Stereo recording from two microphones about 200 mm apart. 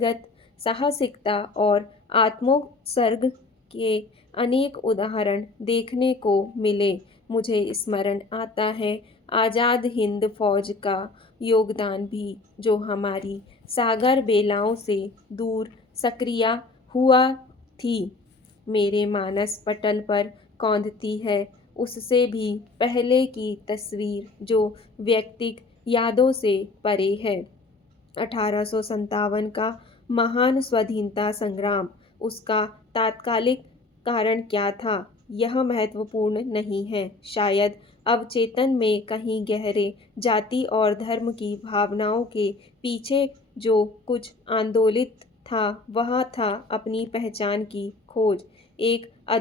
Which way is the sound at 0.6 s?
30° left (ahead or behind).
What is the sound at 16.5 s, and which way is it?
A woman's voice, 25° left (ahead or behind).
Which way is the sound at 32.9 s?
30° left (ahead or behind).